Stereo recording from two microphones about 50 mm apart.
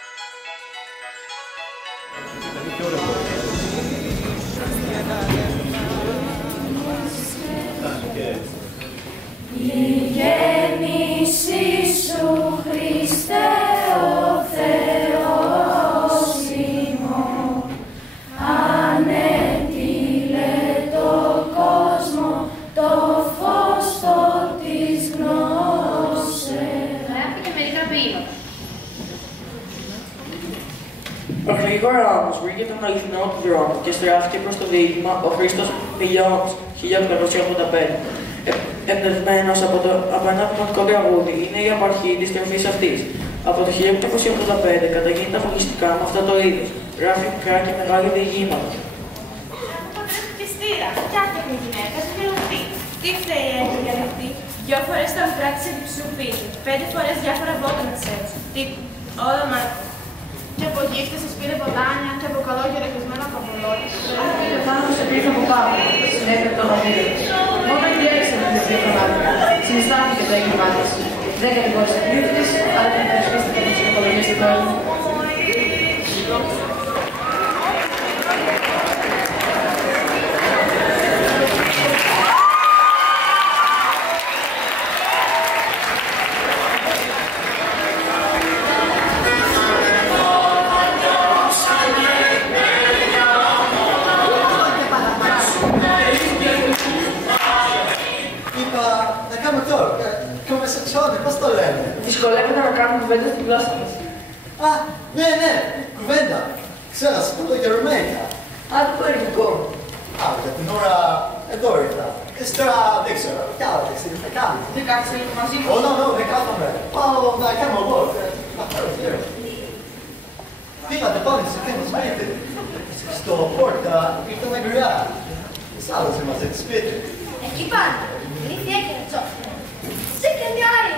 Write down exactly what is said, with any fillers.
Η γέννηση σου, Χριστέ ο Θεός ημών, ανέτειλε το κόσμο το φως το της γνώσεως. Γράφει και μερικά ποίηματα. Ο Γρήγορος βρήκε τον αληθινό του δρόμο και στράφηκε προς το δίλημμα ο Χρήστος Πηλιώνης χίλια οκτακόσια ογδόντα πέντε. Εμπνευσμένος από, από ένα πνευματικό τραγούδι, είναι η απαρχή της τροφής αυτής. Από το χίλια οκτακόσια ογδόντα πέντε καταγίνει τα χωριστικά με αυτό το είδος. Γράφει μικρά και μεγάλη διηγήματα. Τη στήρα, φτιάχνει η γυναίκα του γελαστή. Τι φταίει η γελαστή? Δυο φορές τα μικρά της επιψηφίζει, πέντε φορές διάφορα βότανα της έτσι. Τι, όλα μα. Και από γύφτες πήρε ποτάνια και από καλό γερακισμένο από πολλών. Και πάνω σε πήρε από πάνω, συνέφερε το γαμίδι. Μόνο η διέρεσε με τις δύο φανάτικα. Συνιστάθηκε το έγκλημά της. Δεν κατηγόρησε πλήρη της, αλλά την υπερασπίστηκε από τις οικολογίες του κόσμου. Πώς το λένε? Δυσκολεύεται να κάνουμε κουβέντα στην γλώσσα μας. Α, ναι, ναι, κουβέντα. Ξέρασε το γερμανικά. Α, το ελληνικό. Α, για την ώρα εδώ ήρθα. Ύστερα δεν ξέρω, κι άλλα ταξίδι θα κάνει. Δεν κάθεσαι λίγο μαζί μου? Όχι, όχι, δεν κάθομαι. Πάω να κάνω εγώ. Να φέρω φέρω. Πήγατε πάλι σε κέντρο σπίτι. Στο πόρτα ήρθα με γριά. Τις άλλες είμαστε σπίτι. Εκεί πάνε. Είναι ιδιαίτερα τσόφι. Σε και μια άλλη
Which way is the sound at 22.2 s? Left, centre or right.
Left.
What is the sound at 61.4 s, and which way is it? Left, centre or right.
A woman's voice, centre.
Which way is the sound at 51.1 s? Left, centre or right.
Centre.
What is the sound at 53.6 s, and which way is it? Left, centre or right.
A woman's voice, left.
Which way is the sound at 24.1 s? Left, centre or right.
Left.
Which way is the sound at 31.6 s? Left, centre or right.
Left.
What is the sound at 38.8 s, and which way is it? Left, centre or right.
Speech, left.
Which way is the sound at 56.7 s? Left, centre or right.
Centre.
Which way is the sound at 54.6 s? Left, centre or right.
Centre.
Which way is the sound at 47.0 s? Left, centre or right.
Left.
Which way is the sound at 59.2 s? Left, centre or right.
Centre.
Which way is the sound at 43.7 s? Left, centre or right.
Left.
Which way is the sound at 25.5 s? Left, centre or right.
Left.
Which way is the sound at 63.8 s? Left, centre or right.
Left.